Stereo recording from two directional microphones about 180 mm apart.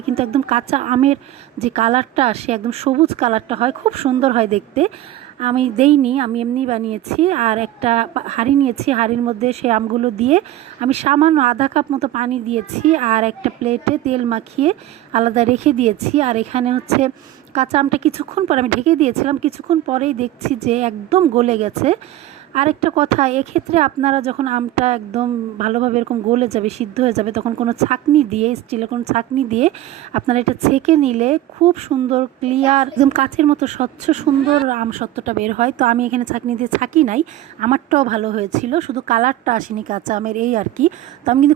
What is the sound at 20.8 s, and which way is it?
Speech, 40° right (ahead or behind).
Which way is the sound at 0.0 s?
35° right (ahead or behind).